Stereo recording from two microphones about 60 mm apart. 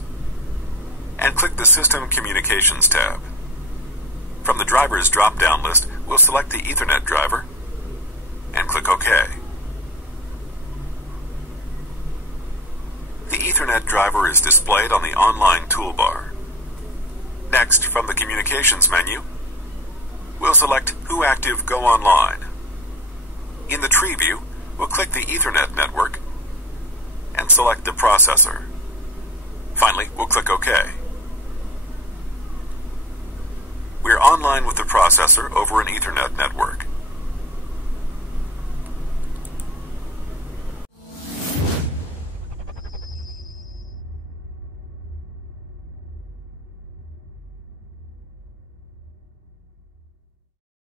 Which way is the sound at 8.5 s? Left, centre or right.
Left.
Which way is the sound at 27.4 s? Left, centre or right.
Left.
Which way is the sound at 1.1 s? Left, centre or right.
Left.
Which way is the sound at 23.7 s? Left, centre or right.
Left.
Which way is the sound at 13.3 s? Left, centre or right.
Left.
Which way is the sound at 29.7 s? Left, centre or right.
Left.